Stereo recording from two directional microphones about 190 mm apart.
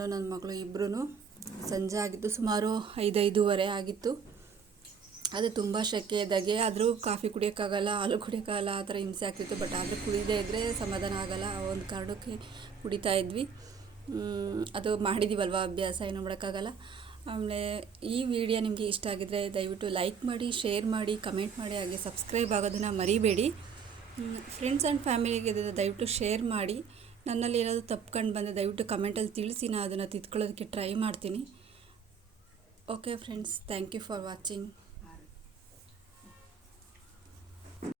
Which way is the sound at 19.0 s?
30° right (ahead or behind).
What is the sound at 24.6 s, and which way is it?
A woman's voice, 35° right (ahead or behind).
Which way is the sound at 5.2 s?
25° right (ahead or behind).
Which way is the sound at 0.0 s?
20° right (ahead or behind).